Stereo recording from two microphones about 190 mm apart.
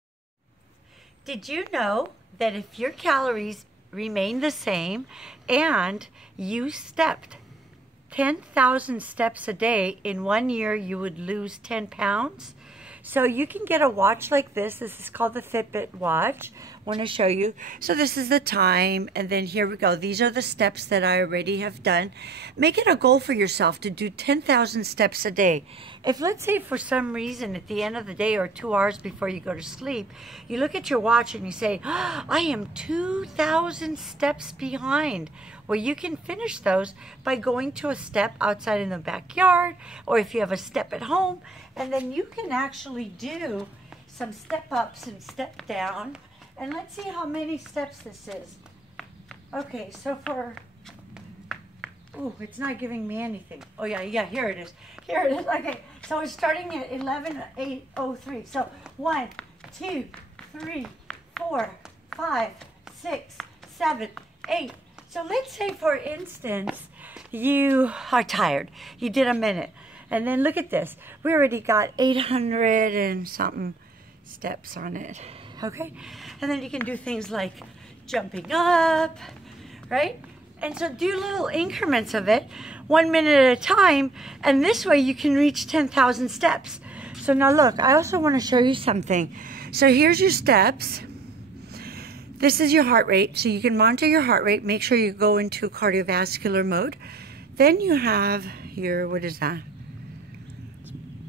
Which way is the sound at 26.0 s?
20° right (ahead or behind).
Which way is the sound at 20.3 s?
60° right (ahead or behind).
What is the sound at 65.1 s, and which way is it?
A woman's voice, centre (ahead or behind).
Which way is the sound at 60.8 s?
5° left (ahead or behind).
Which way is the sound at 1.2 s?
Centre (ahead or behind).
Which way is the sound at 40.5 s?
Centre (ahead or behind).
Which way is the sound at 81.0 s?
Centre (ahead or behind).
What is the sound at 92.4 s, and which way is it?
A woman's voice, 55° right (ahead or behind).